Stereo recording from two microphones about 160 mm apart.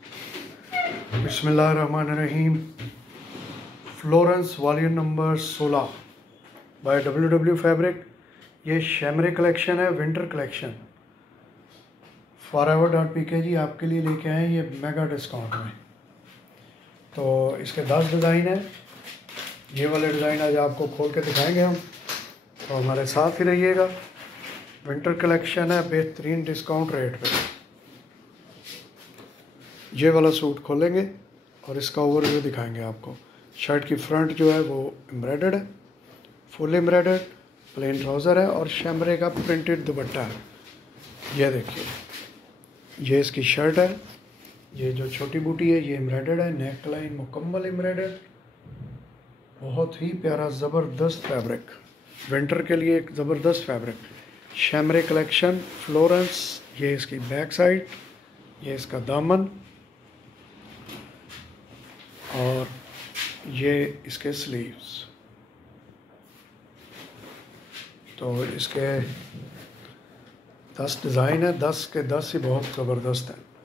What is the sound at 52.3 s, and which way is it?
Speech, centre (ahead or behind).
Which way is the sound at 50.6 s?
20° left (ahead or behind).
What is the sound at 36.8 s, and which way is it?
Speech, 5° left (ahead or behind).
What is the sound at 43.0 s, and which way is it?
Speech, 5° right (ahead or behind).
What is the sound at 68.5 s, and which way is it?
Speech, 5° right (ahead or behind).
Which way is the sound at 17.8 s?
15° left (ahead or behind).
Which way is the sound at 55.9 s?
15° left (ahead or behind).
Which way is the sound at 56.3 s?
Centre (ahead or behind).